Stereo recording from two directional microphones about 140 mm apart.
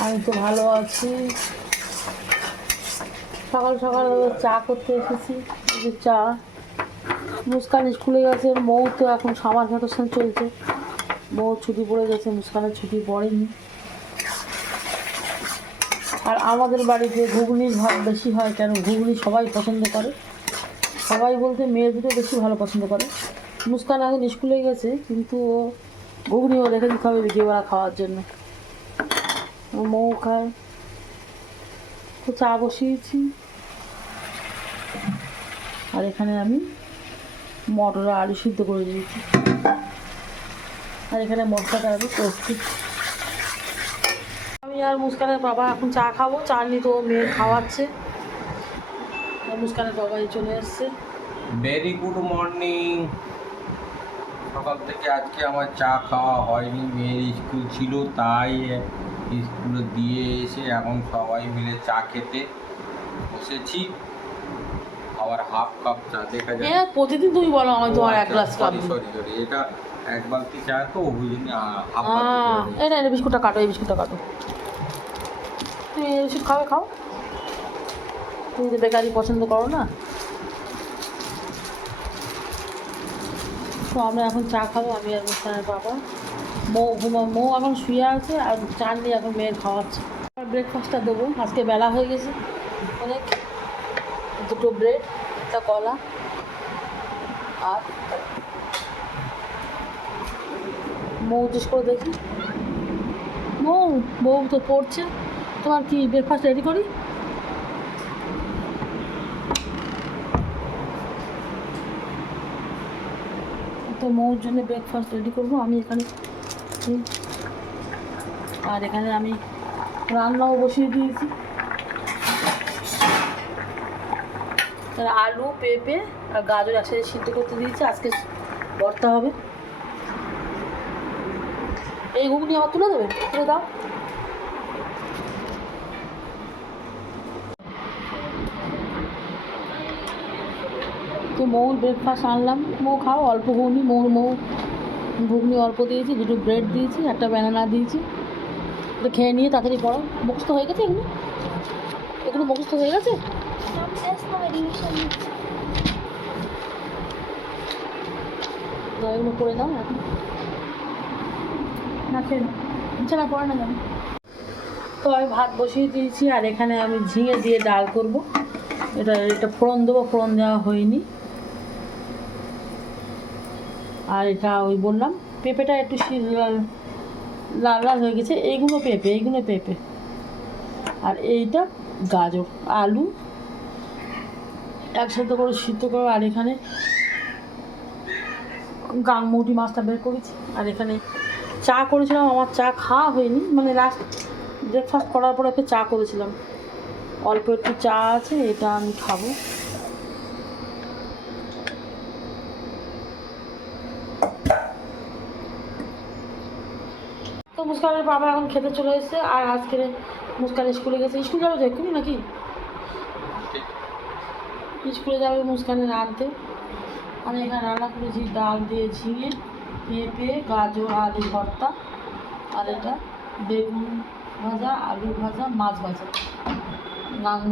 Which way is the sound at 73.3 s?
Centre (ahead or behind).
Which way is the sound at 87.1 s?
5° right (ahead or behind).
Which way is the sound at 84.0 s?
15° left (ahead or behind).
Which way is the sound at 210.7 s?
20° left (ahead or behind).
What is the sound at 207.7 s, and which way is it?
Speech, 5° left (ahead or behind).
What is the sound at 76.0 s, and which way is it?
Speech, 10° left (ahead or behind).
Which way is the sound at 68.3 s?
Centre (ahead or behind).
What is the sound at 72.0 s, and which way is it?
Speech, 10° left (ahead or behind).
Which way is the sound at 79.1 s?
5° left (ahead or behind).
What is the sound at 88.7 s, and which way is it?
Speech, 15° left (ahead or behind).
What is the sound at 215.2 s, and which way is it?
Speech, 10° left (ahead or behind).